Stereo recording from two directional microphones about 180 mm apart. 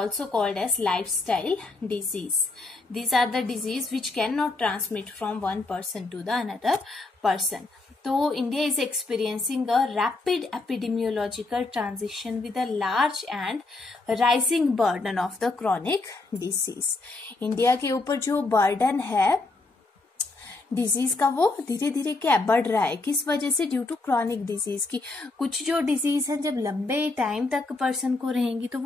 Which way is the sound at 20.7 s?
15° left (ahead or behind).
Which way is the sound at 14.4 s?
Centre (ahead or behind).